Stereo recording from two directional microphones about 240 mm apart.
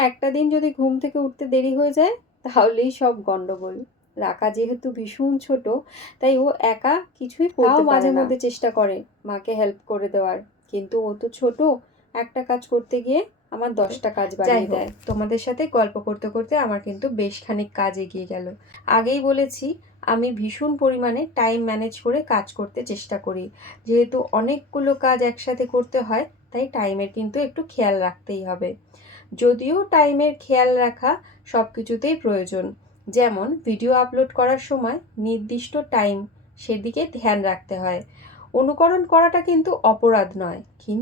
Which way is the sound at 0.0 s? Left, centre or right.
Left.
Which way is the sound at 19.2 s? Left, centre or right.
Left.